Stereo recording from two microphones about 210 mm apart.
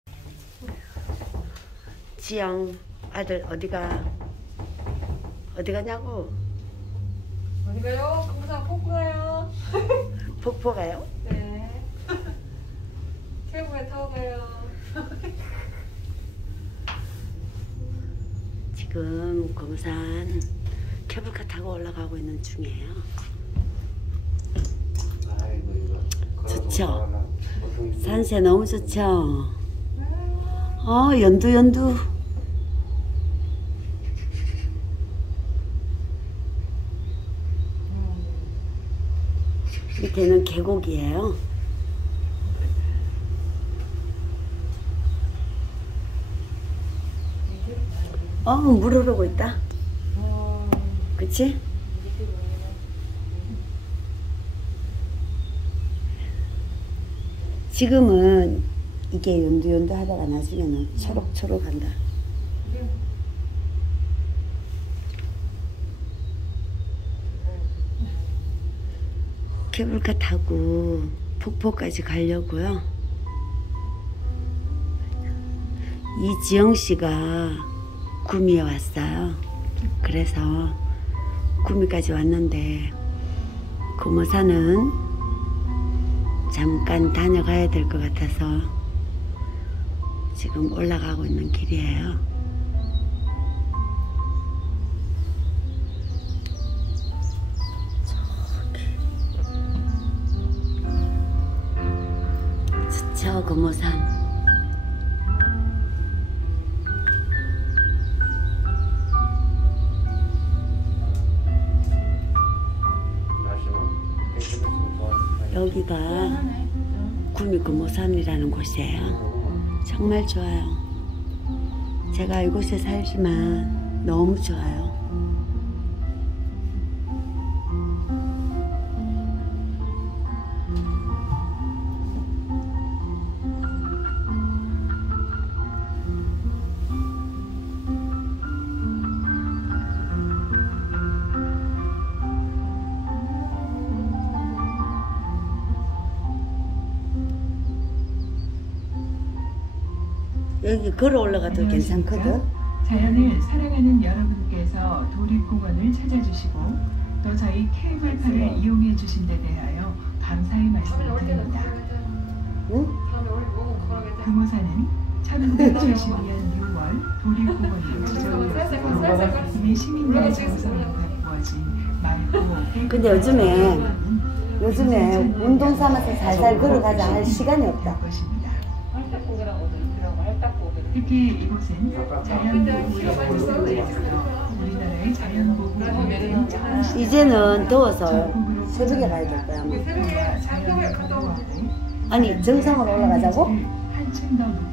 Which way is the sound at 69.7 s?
Centre (ahead or behind).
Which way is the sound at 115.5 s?
35° left (ahead or behind).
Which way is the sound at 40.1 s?
20° left (ahead or behind).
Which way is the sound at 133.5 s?
30° right (ahead or behind).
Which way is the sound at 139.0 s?
30° right (ahead or behind).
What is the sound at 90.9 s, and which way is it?
Speech, 40° left (ahead or behind).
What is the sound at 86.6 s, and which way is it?
Music, centre (ahead or behind).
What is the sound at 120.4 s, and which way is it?
Speech, centre (ahead or behind).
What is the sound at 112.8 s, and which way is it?
Music, 30° right (ahead or behind).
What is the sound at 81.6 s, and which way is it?
Speech, 5° right (ahead or behind).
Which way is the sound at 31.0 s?
20° left (ahead or behind).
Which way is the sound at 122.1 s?
5° right (ahead or behind).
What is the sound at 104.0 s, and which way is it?
Music, 35° right (ahead or behind).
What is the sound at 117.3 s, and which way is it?
A woman's voice, 30° left (ahead or behind).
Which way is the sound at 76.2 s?
Centre (ahead or behind).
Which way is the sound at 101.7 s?
35° right (ahead or behind).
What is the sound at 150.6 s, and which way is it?
Speech, centre (ahead or behind).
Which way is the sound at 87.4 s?
Centre (ahead or behind).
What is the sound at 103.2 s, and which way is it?
Speech, 20° left (ahead or behind).